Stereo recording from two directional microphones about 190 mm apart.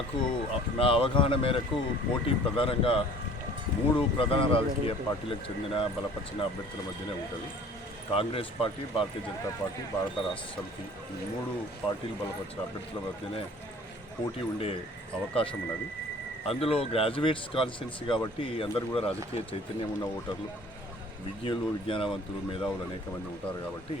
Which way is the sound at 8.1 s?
30° left (ahead or behind).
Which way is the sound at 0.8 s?
30° left (ahead or behind).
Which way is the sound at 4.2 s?
30° left (ahead or behind).